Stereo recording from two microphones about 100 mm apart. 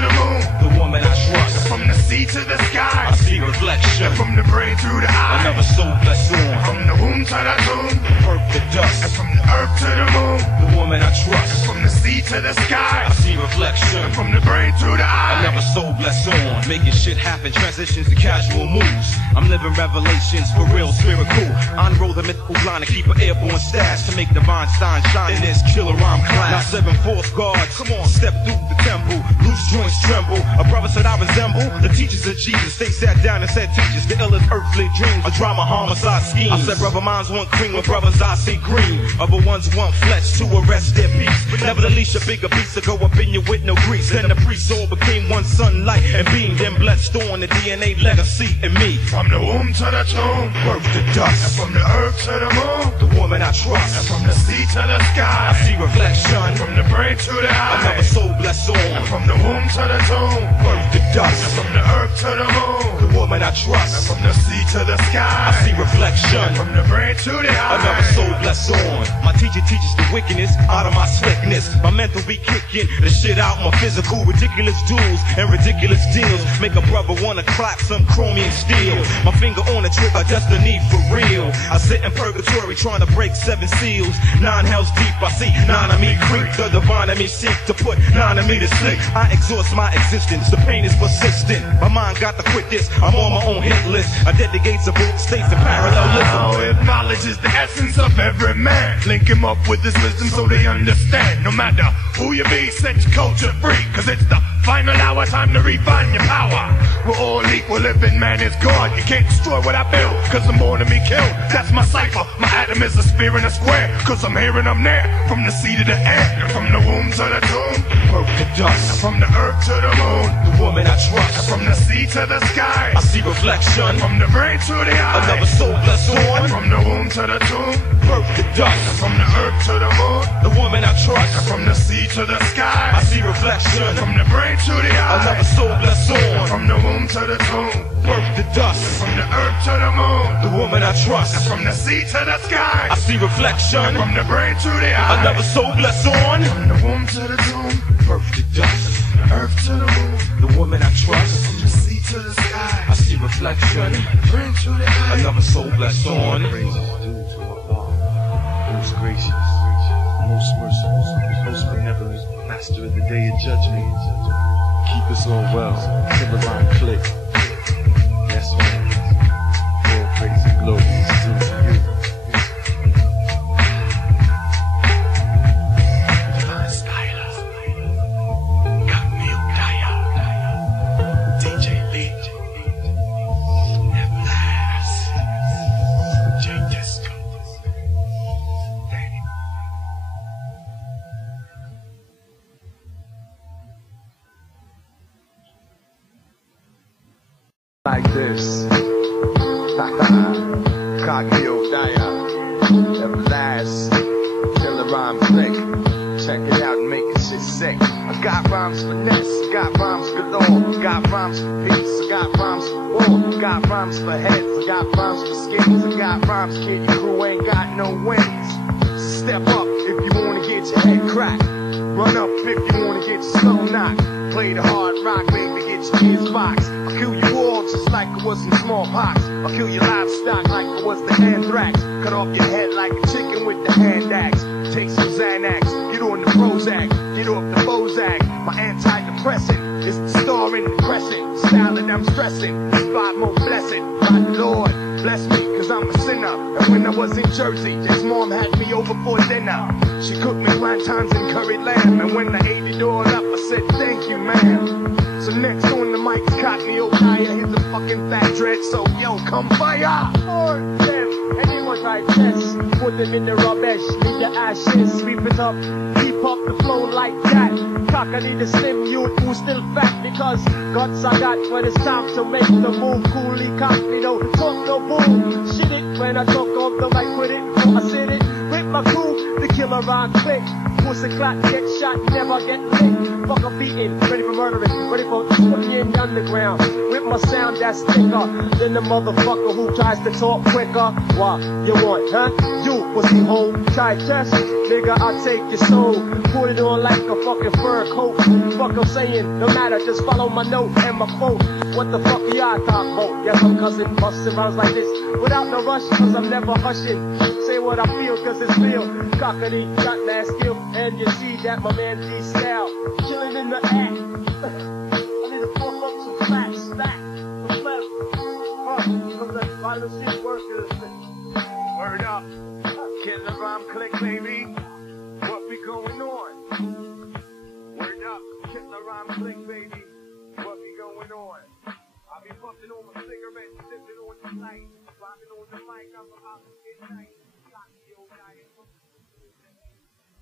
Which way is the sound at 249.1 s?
35° left (ahead or behind).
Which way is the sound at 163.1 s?
15° left (ahead or behind).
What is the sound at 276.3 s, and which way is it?
Music, 40° left (ahead or behind).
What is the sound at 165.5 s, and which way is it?
Speech, 20° left (ahead or behind).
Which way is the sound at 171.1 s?
30° left (ahead or behind).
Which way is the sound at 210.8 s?
25° left (ahead or behind).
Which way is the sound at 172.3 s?
20° left (ahead or behind).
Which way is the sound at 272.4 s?
40° left (ahead or behind).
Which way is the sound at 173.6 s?
20° left (ahead or behind).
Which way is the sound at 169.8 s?
20° left (ahead or behind).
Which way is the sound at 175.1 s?
25° left (ahead or behind).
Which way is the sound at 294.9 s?
35° left (ahead or behind).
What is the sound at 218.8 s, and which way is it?
Music, 40° left (ahead or behind).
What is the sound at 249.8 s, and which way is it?
Music, 35° left (ahead or behind).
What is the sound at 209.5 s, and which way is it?
Music, 35° left (ahead or behind).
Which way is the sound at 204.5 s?
40° left (ahead or behind).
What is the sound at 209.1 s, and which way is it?
Music, 50° left (ahead or behind).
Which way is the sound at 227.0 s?
35° left (ahead or behind).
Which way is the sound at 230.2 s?
45° left (ahead or behind).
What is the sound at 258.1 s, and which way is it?
Music, 30° left (ahead or behind).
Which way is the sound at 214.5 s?
45° left (ahead or behind).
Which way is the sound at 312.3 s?
35° left (ahead or behind).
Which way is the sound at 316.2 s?
40° left (ahead or behind).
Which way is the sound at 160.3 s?
20° left (ahead or behind).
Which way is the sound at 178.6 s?
20° left (ahead or behind).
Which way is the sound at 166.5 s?
Centre (ahead or behind).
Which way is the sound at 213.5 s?
30° left (ahead or behind).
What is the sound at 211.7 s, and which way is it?
Music, 45° left (ahead or behind).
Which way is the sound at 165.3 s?
Centre (ahead or behind).